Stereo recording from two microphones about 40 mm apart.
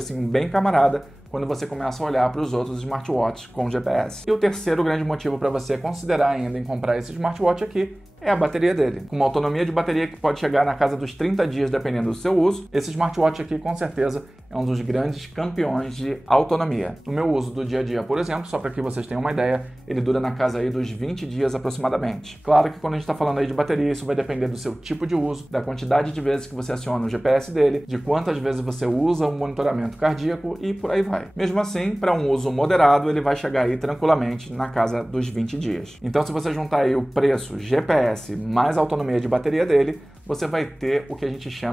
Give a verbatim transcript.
assim, bem camarada quando você começa a olhar para os outros smartwatches com G P S. E o terceiro grande motivo para você considerar ainda em comprar esse smartwatch aqui é a bateria dele. Com uma autonomia de bateria que pode chegar na casa dos trinta dias dependendo do seu uso, esse smartwatch aqui com certeza é um dos grandes campeões de autonomia. No meu uso do dia a dia, por exemplo, só para que vocês tenham uma ideia, ele dura na casa aí dos vinte dias aproximadamente. Claro que quando a gente está falando aí de bateria, isso vai depender do seu tipo de uso, da quantidade de vezes que você aciona o G P S dele, de quantas vezes você usa o monitoramento cardíaco e por aí vai. Mesmo assim, para um uso moderado, ele vai chegar aí tranquilamente na casa dos vinte dias. Então, se você juntar aí o preço G P S mais a autonomia de bateria dele, você vai ter o que a gente chama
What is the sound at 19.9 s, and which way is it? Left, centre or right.
Speech, centre.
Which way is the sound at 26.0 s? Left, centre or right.
Centre.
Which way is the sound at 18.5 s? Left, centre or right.
Centre.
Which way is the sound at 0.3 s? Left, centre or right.
Centre.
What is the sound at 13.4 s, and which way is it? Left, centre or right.
Speech, centre.